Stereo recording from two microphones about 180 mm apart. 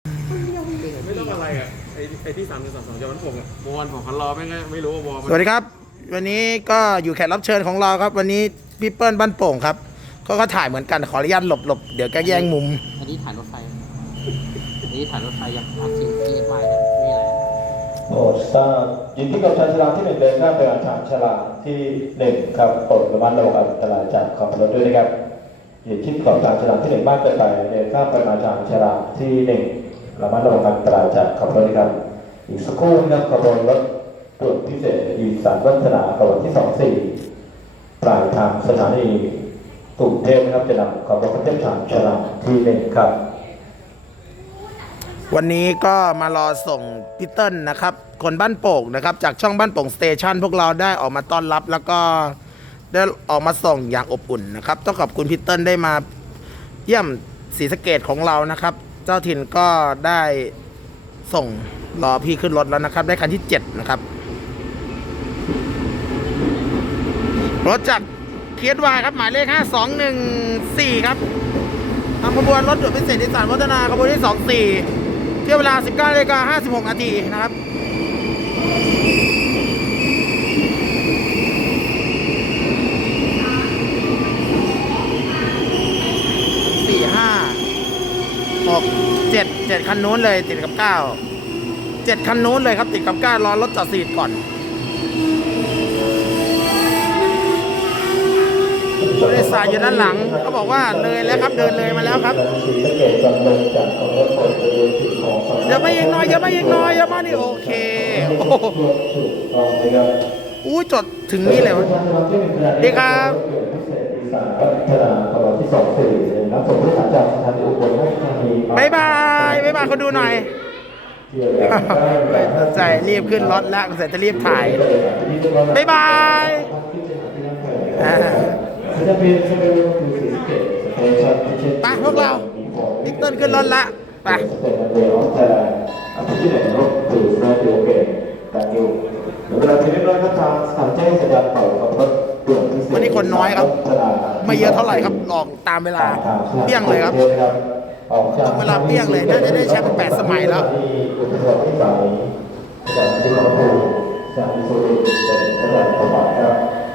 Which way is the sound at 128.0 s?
15° left (ahead or behind).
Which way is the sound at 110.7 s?
Centre (ahead or behind).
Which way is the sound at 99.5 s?
10° left (ahead or behind).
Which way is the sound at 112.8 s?
5° left (ahead or behind).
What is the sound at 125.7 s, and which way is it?
A man's voice, 10° left (ahead or behind).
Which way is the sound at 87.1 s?
30° left (ahead or behind).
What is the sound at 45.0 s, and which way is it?
A man's voice, 15° left (ahead or behind).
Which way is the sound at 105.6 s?
10° left (ahead or behind).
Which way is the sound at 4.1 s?
5° left (ahead or behind).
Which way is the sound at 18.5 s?
40° left (ahead or behind).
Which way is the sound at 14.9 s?
10° left (ahead or behind).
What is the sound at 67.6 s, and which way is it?
Speech, 5° left (ahead or behind).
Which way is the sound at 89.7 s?
10° left (ahead or behind).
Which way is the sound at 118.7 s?
10° left (ahead or behind).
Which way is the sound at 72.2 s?
10° left (ahead or behind).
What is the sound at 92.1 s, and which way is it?
A man's voice, 10° left (ahead or behind).